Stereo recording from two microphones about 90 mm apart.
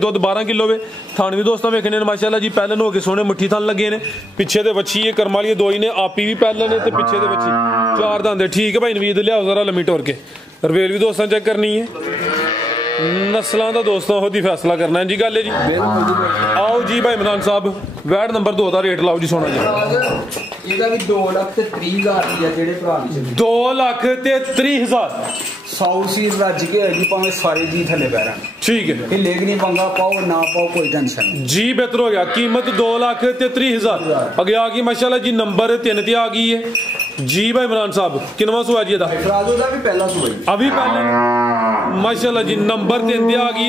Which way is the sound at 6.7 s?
55° right (ahead or behind).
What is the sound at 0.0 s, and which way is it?
A man's voice, 10° left (ahead or behind).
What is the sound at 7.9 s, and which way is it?
A man's voice, 10° left (ahead or behind).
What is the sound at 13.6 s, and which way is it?
A man's voice, 5° right (ahead or behind).